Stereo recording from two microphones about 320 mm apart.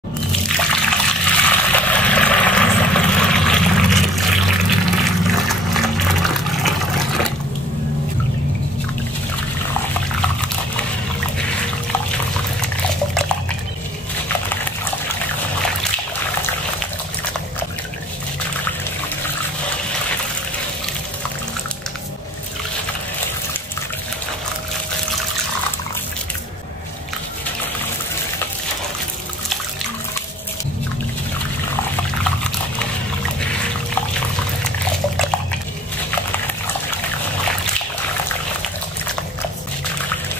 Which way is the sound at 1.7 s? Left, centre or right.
Centre.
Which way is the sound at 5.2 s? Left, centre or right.
Centre.